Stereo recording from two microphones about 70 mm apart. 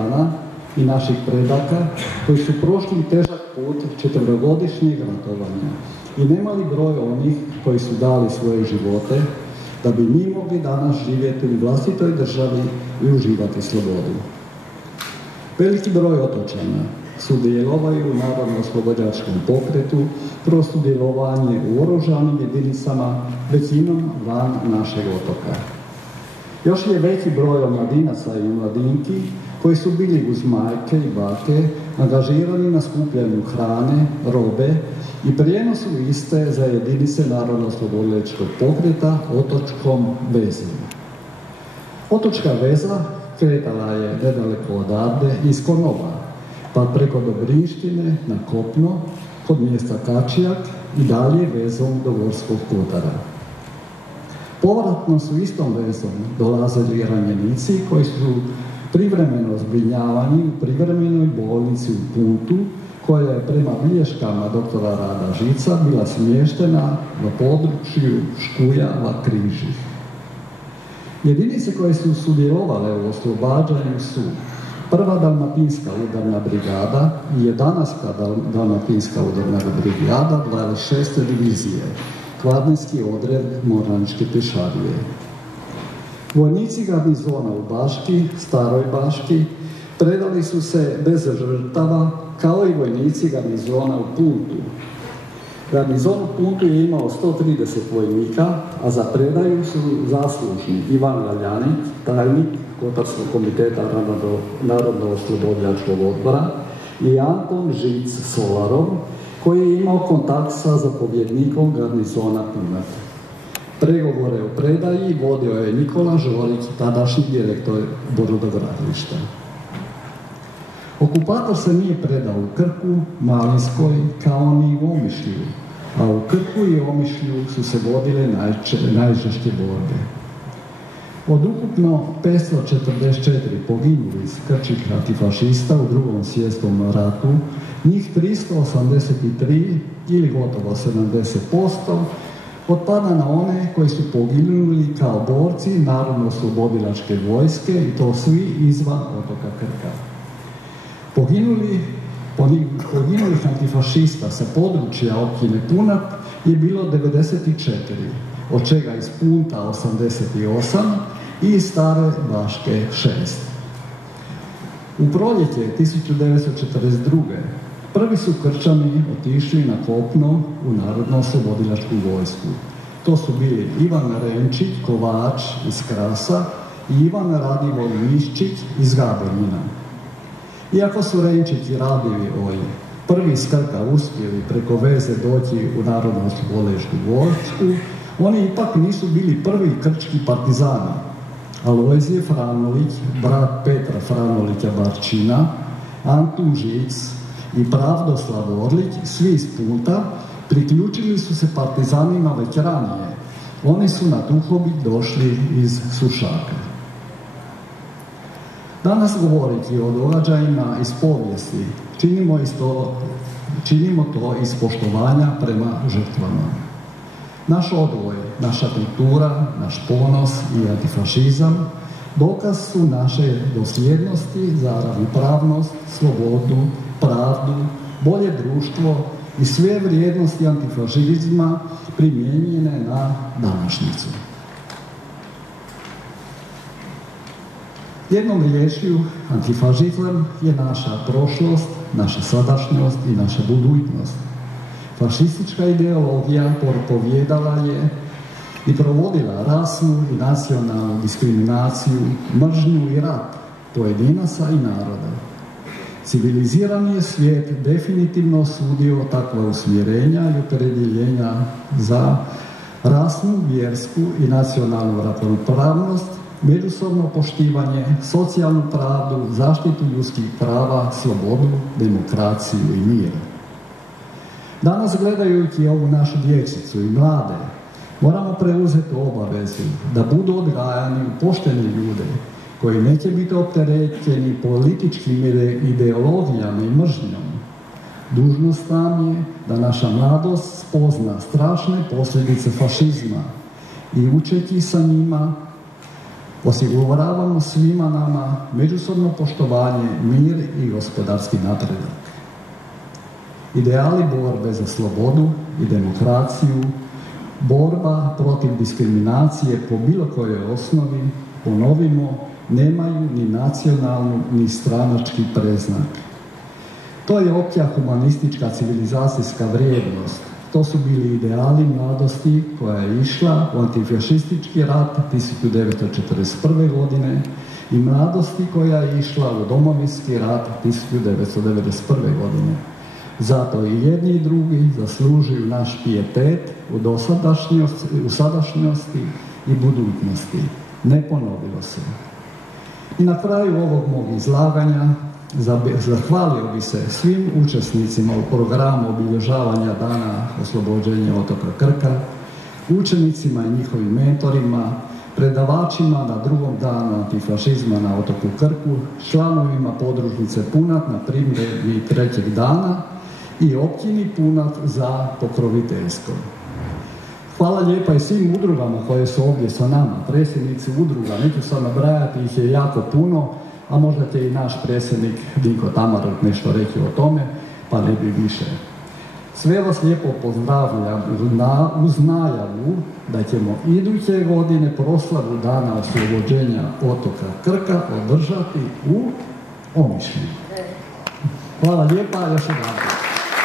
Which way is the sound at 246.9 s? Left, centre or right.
Right.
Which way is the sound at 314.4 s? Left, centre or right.
Right.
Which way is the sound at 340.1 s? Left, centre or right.
Right.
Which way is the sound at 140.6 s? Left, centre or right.
Right.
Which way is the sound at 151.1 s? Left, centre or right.
Right.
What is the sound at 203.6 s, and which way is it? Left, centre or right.
A man's voice, right.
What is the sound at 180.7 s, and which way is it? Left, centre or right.
Speech, right.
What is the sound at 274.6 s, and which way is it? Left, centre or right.
A man's voice, right.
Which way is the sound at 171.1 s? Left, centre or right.
Right.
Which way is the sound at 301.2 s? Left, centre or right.
Right.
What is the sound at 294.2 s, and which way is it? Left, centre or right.
A man's voice, right.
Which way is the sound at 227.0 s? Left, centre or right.
Right.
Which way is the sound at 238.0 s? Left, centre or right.
Right.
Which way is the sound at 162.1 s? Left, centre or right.
Right.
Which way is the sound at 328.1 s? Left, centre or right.
Right.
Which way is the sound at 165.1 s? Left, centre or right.
Right.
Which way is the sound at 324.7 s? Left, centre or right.
Right.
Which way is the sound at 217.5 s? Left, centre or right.
Right.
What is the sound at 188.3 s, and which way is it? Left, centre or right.
A man's voice, right.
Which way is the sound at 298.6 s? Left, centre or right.
Right.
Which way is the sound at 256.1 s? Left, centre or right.
Right.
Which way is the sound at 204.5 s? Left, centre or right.
Right.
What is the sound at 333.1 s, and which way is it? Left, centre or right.
Speech, right.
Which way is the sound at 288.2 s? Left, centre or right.
Right.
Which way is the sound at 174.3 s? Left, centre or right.
Right.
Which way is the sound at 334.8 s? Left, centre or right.
Right.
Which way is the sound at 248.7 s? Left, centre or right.
Right.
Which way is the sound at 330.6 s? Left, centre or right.
Right.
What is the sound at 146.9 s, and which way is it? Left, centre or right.
A man's voice, right.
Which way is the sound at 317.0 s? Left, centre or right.
Right.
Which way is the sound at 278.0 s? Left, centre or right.
Right.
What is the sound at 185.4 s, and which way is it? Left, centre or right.
A man's voice, right.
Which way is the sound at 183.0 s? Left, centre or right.
Right.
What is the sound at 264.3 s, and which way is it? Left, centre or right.
A man's voice, right.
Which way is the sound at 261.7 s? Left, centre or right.
Right.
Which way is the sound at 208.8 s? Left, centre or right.
Right.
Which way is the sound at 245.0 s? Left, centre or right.
Right.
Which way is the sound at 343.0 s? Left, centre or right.
Right.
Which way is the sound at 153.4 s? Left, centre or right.
Right.